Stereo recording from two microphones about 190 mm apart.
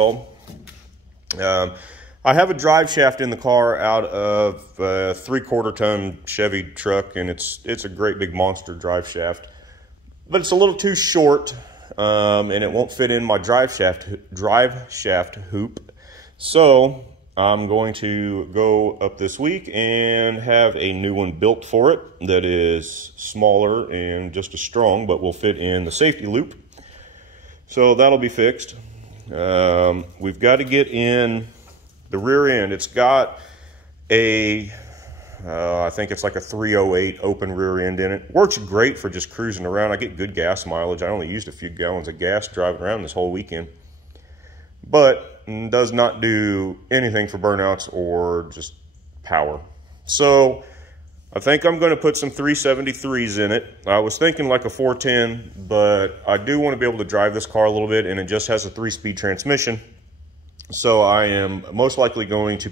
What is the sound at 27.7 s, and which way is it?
Speech, 45° right (ahead or behind).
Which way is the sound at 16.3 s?
30° right (ahead or behind).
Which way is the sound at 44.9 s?
20° right (ahead or behind).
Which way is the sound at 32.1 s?
10° right (ahead or behind).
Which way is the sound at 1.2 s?
10° right (ahead or behind).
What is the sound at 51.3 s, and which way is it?
Speech, 10° right (ahead or behind).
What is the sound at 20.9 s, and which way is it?
Speech, 35° right (ahead or behind).